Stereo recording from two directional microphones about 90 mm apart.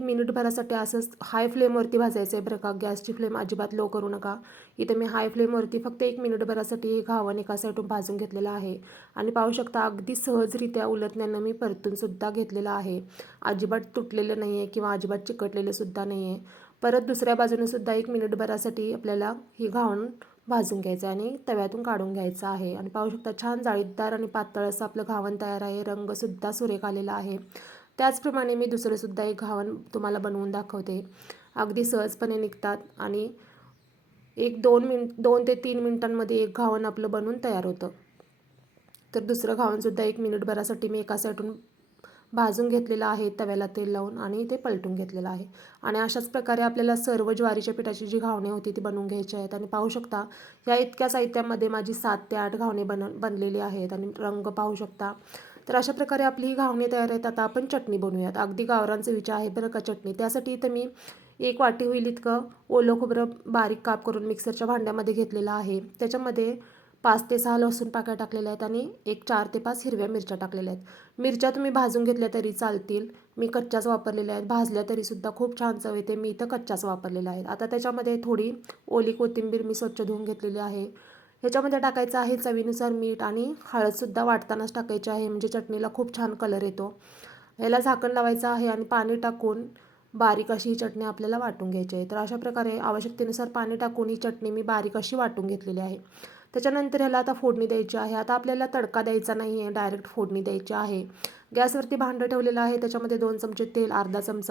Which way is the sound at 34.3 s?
30° right (ahead or behind).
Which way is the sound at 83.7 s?
30° right (ahead or behind).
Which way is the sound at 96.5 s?
30° right (ahead or behind).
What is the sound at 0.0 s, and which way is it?
A woman's voice, 30° right (ahead or behind).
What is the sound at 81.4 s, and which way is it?
A woman's voice, 25° right (ahead or behind).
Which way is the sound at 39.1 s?
35° right (ahead or behind).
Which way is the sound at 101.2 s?
30° right (ahead or behind).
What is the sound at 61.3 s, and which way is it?
A woman's voice, 30° right (ahead or behind).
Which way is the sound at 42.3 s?
35° right (ahead or behind).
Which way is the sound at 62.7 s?
25° right (ahead or behind).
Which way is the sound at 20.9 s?
30° right (ahead or behind).